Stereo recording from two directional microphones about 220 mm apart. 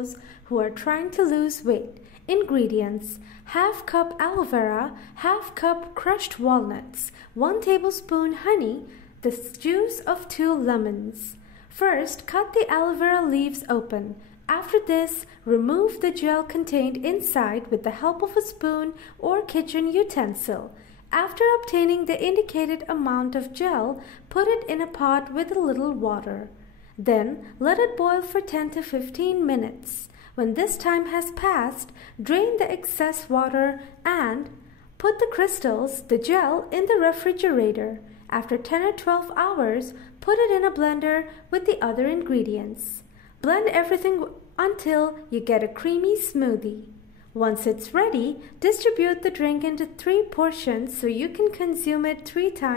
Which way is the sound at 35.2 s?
45° left (ahead or behind).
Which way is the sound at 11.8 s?
40° left (ahead or behind).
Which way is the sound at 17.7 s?
40° left (ahead or behind).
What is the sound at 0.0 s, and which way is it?
A woman's voice, 40° left (ahead or behind).